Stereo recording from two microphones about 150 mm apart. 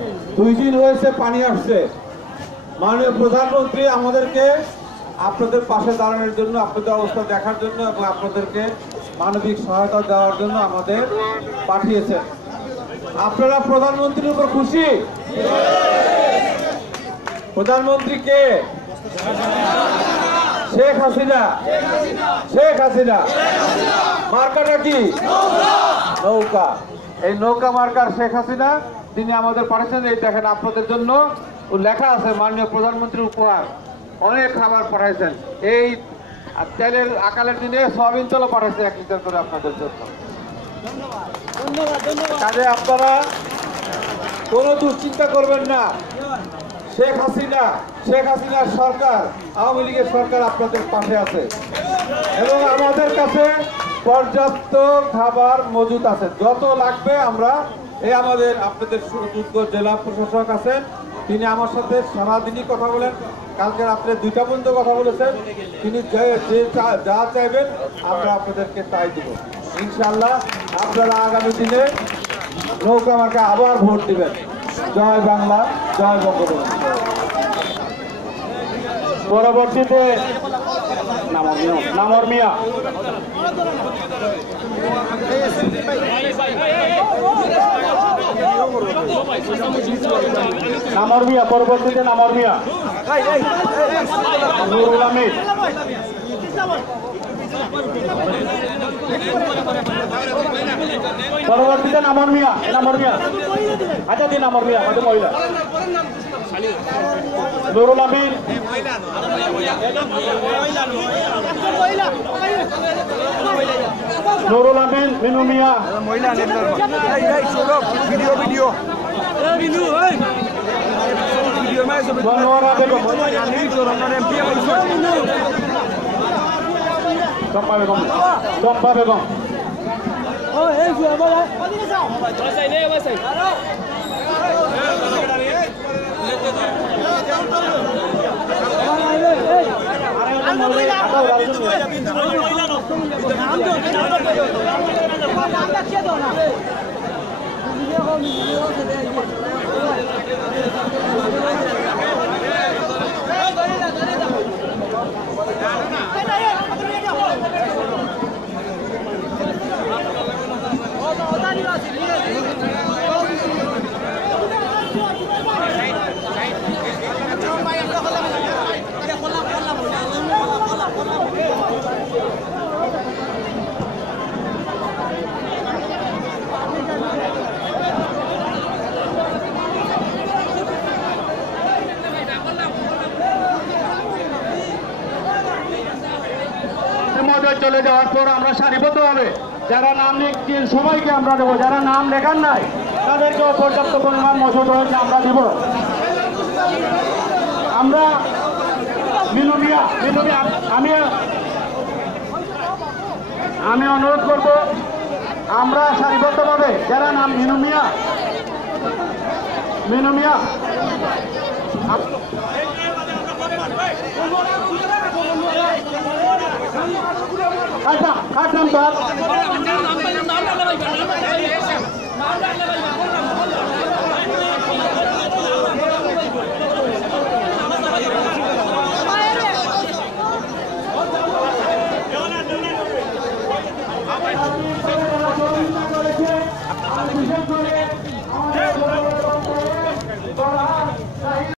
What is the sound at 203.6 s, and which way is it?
A man's voice, 5° left (ahead or behind).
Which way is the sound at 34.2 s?
90° left.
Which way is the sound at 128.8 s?
45° right (ahead or behind).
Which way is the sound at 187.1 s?
75° left (ahead or behind).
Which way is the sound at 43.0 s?
40° right (ahead or behind).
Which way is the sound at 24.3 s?
55° right (ahead or behind).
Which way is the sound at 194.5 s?
40° right (ahead or behind).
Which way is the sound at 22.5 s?
55° right (ahead or behind).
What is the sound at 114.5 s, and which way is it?
A man's voice, 50° right (ahead or behind).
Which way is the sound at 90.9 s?
45° right (ahead or behind).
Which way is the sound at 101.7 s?
50° right (ahead or behind).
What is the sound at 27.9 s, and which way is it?
A man's voice, 15° left (ahead or behind).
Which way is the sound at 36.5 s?
55° left (ahead or behind).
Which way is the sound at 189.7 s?
65° left (ahead or behind).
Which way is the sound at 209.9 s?
35° left (ahead or behind).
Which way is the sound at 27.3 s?
5° right (ahead or behind).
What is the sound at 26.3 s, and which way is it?
A man's voice, 45° right (ahead or behind).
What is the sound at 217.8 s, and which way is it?
A man's voice, 40° right (ahead or behind).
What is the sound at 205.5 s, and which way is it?
A man's voice, 25° left (ahead or behind).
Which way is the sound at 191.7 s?
10° right (ahead or behind).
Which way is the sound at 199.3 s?
45° right (ahead or behind).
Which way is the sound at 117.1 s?
15° right (ahead or behind).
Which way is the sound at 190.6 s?
35° left (ahead or behind).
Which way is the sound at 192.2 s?
25° right (ahead or behind).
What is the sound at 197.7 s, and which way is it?
Speech, 40° right (ahead or behind).